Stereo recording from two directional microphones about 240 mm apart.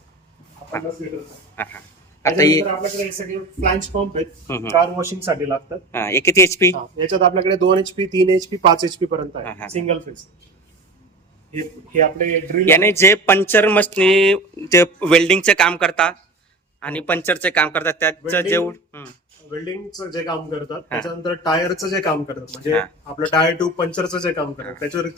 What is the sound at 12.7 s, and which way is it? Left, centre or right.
A man's voice, centre.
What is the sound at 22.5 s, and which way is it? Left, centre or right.
Speech, centre.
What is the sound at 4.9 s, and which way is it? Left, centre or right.
A man's voice, centre.